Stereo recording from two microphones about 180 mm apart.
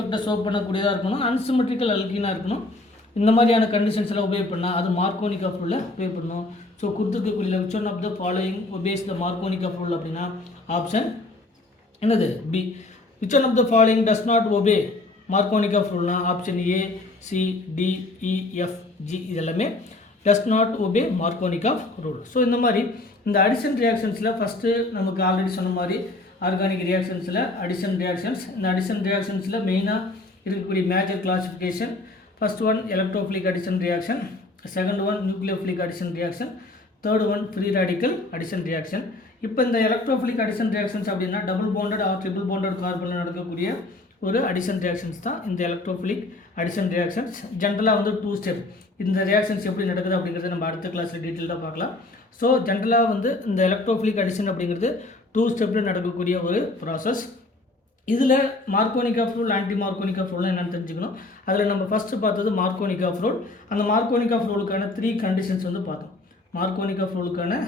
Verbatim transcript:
Soap பண்ணக்கூடியதாக இருக்கணும், unsymmetrical அல்கீனாக இருக்கணும். இந்த மாதிரியான கண்டிஷன்ஸில் உபயோக பண்ணால் அது மார்க்கோனிக் ஆஃப் ரூலில் உபயோக பண்ணணும். ஸோ கொடுத்துருக்கக்கூடிய which one of the following obeys the மார்க்கோனிக் of rule அப்படின்னா ஆப்ஷன் என்னது B. Which one of the following does not obey மார்க்கோனிக் of ரூல்னா option A, C, D, E, F, G இதெல்லாமே does not obey மார்க்கோனிக் of rule. So இந்த மாதிரி இந்த addition ரியாக்ஷன்ஸில் first நமக்கு already சொன்ன மாதிரி organic ரியாக்ஷன்ஸில் addition reactions. இந்த அடிஷன் ரியாக்ஷன்ஸில் மெயினாக இருக்கக்கூடிய major classification. First one electrophilic addition reaction, second one nucleophilic addition reaction, third one free radical addition reaction. இப்போ இந்த எலக்ட்ரோஃபிலிக் அடிஷன் ரியாக்ஷன்ஸ் அப்படின்னா double bonded R triple bonded கார்பனில் நடக்கக்கூடிய ஒரு அடிஷன் ரியாக்ஷன்ஸ் தான் இந்த எலக்ட்ரோஃபிலிக் அடிஷன் ரியாக்ஷன்ஸ். ஜென்ரலாக வந்து two step. இந்த ரியாக்ஷன்ஸ் எப்படி நடக்குது அப்படிங்கிறத நம்ம அடுத்த கிளாஸில் டீட்டெயிலாக பார்க்கலாம். ஸோ ஜென்ரலாக வந்து இந்த எலக்ட்ரோஃபிலிக் அடிஷன் அப்படிங்கிறது டூ ஸ்டெப்பில் நடக்கக்கூடிய ஒரு ப்ராசஸ். இதில் மார்க்கோனிக் of rule, anti மார்க்கோனிக் of rule என்னென்னு தெரிஞ்சுக்கணும். அதில் நம்ம ஃபஸ்ட்டு பார்த்தது மார்க்கோனிக் ஆஃப் ரூல். அந்த மார்க்கோனிக் ஆஃப் ரூலுக்கான த்ரீ கண்டிஷன்ஸ் வந்து பார்த்தோம். மார்க்கோனிக் ஆஃப் ரூலுக்கான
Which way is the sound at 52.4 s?
50° left (ahead or behind).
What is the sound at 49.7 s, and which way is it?
Speech, 50° left (ahead or behind).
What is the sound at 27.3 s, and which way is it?
Speech, 55° left (ahead or behind).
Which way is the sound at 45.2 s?
45° left (ahead or behind).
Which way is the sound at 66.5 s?
50° left (ahead or behind).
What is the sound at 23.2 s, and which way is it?
Speech, 60° left (ahead or behind).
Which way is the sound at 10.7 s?
40° left (ahead or behind).